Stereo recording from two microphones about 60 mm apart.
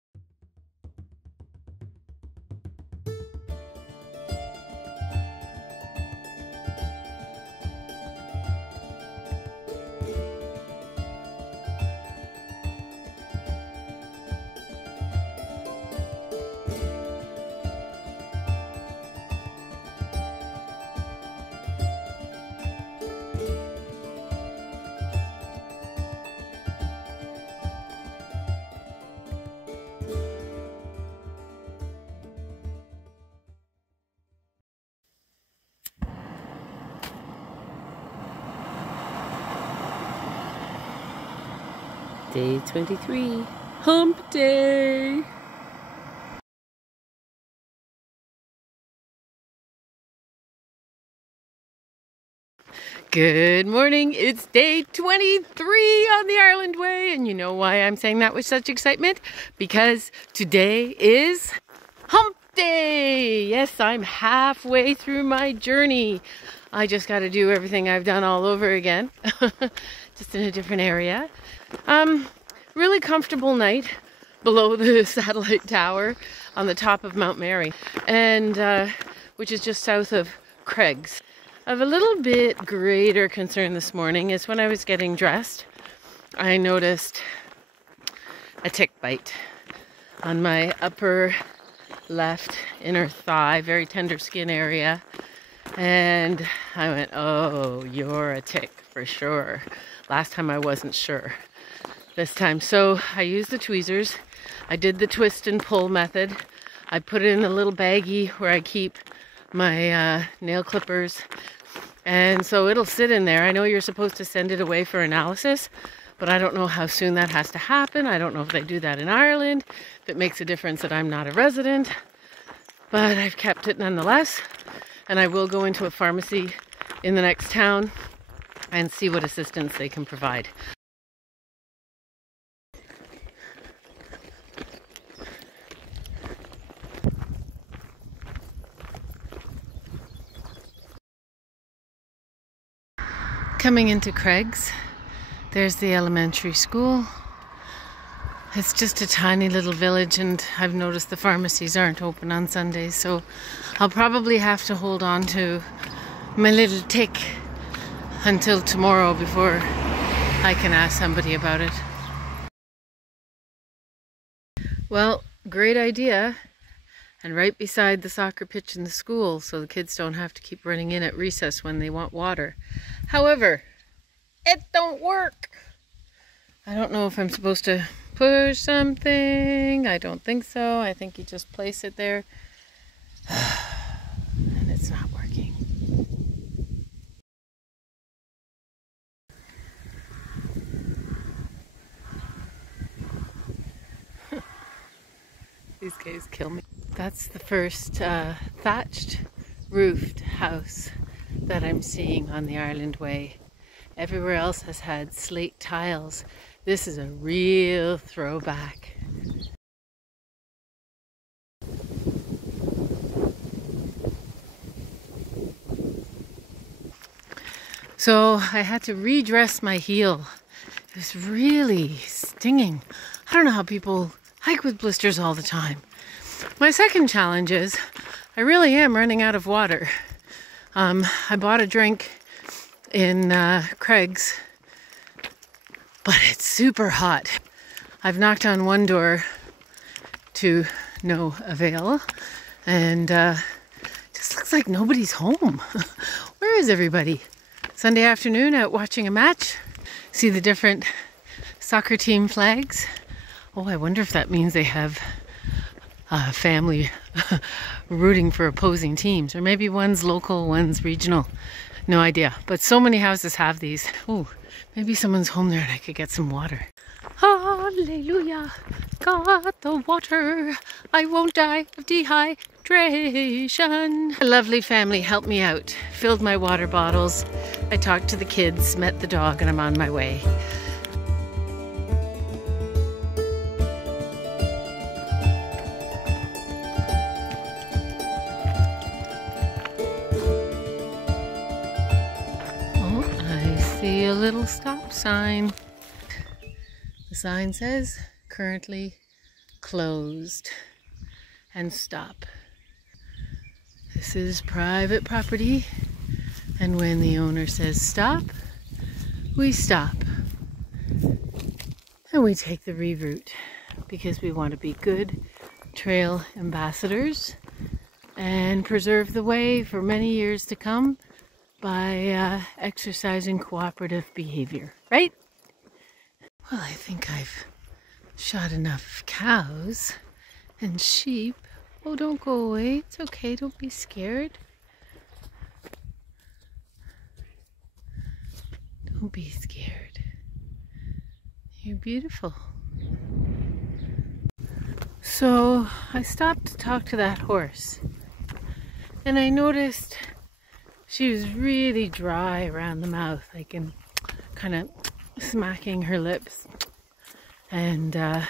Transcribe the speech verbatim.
Day twenty-three, hump day. Good morning, it's day twenty-three on the Ireland Way, and you know why I'm saying that with such excitement? Because today is hump day. Yes, I'm halfway through my journey. I just got to do everything I've done all over again, just in a different area. Um, really comfortable night below the satellite tower on the top of Mount Mary, and uh, which is just south of Craigs. I have a little bit greater concern this morning is when I was getting dressed, I noticed a tick bite on my upper left inner thigh, very tender skin area, and I went, oh, you're a tick for sure. Last time I wasn't sure. This time, so I used the tweezers. I did the twist and pull method. I put it in a little baggie where I keep my uh, nail clippers, and so it'll sit in there. I know you're supposed to send it away for analysis, but I don't know how soon that has to happen. I don't know if they do that in Ireland, if it makes a difference that I'm not a resident, but I've kept it nonetheless, and I will go into a pharmacy in the next town and see what assistance they can provide. Coming into Craigs, there's the elementary school. It's just a tiny little village, and I've noticed the pharmacies aren't open on Sundays, so I'll probably have to hold on to my little tick until tomorrow before I can ask somebody about it. Well, great idea. And right beside the soccer pitch in the school, so the kids don't have to keep running in at recess when they want water. However, it don't work. I don't know if I'm supposed to push something. I don't think so. I think you just place it there. And it's not working. These guys kill me. That's the first uh, thatched roofed house that I'm seeing on the Ireland Way. Everywhere else has had slate tiles. This is a real throwback. So I had to redress my heel. It was really stinging. I don't know how people hike with blisters all the time. My second challenge is I really am running out of water. Um, I bought a drink in uh, Craig's, but it's super hot. I've knocked on one door to no avail, and uh, it just looks like nobody's home. Where is everybody? Sunday afternoon out watching a match. See the different soccer team flags. Oh, I wonder if that means they have a family rooting for opposing teams. Or maybe one's local, one's regional. No idea. But so many houses have these. Oh, maybe someone's home there and I could get some water. Hallelujah. Got the water. I won't die of dehydration. A lovely family helped me out. Filled my water bottles. I talked to the kids, met the dog, and I'm on my way. See a little stop sign. The sign says currently closed and stop. This is private property, and when the owner says stop, we stop and we take the reroute because we want to be good trail ambassadors and preserve the way for many years to come by uh, exercising cooperative behavior, right? Well, I think I've shot enough cows and sheep. Oh, don't go away. It's okay. Don't be scared. Don't be scared. You're beautiful. So I stopped to talk to that horse, and I noticed she was really dry around the mouth, like in kind of smacking her lips. And uh,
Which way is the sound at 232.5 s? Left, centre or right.
Left.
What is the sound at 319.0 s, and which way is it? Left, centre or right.
Speech, left.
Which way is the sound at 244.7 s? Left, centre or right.
Left.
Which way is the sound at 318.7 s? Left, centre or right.
Left.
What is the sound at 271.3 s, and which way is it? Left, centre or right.
Speech, left.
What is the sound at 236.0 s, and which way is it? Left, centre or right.
Speech, left.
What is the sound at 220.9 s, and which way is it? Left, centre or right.
Speech, left.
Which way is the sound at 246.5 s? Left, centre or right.
Left.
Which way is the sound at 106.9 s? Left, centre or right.
Left.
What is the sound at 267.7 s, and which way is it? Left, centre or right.
Speech, left.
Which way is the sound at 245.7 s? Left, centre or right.
Left.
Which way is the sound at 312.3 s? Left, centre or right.
Left.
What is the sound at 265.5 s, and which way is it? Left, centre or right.
Speech, left.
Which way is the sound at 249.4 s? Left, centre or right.
Left.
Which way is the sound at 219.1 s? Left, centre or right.
Left.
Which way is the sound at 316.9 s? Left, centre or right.
Centre.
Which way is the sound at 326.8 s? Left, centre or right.
Left.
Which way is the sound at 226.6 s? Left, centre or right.
Left.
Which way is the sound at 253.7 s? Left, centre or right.
Left.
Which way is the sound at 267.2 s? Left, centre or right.
Centre.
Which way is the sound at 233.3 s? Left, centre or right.
Left.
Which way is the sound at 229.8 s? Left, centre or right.
Left.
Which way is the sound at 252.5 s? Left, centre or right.
Left.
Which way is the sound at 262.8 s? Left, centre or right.
Left.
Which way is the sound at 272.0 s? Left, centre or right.
Left.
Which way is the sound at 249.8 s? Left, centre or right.
Left.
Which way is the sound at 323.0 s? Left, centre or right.
Centre.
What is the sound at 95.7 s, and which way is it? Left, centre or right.
Speech, centre.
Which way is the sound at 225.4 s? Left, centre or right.
Left.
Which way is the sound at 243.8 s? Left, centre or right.
Left.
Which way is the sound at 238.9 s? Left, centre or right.
Left.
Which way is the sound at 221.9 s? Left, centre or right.
Left.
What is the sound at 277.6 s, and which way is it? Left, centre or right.
Speech, left.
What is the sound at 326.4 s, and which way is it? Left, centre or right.
Speech, centre.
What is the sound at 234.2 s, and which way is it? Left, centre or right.
Speech, left.